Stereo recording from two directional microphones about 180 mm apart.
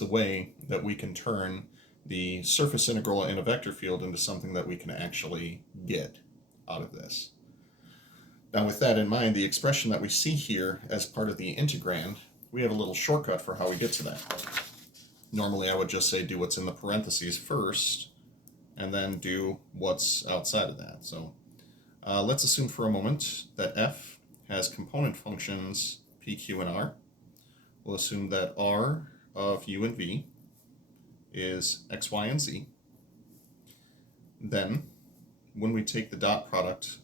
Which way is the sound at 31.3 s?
45° left (ahead or behind).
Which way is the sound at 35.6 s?
45° left (ahead or behind).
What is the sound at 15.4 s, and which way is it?
Speech, 35° left (ahead or behind).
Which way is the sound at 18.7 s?
45° left (ahead or behind).